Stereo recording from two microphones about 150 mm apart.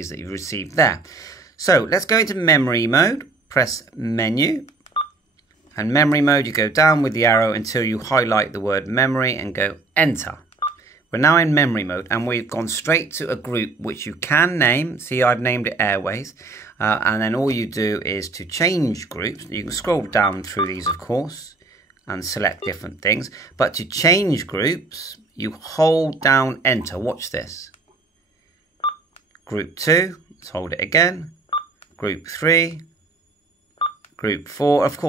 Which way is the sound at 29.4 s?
20° left (ahead or behind).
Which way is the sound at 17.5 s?
20° left (ahead or behind).